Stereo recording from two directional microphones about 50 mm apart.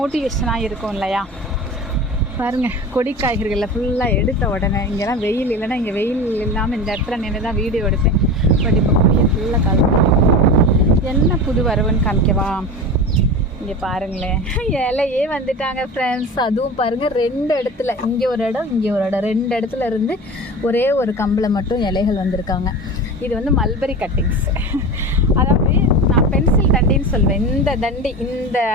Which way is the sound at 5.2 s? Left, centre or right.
Left.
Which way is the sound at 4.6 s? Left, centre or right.
Left.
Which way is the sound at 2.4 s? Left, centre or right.
Right.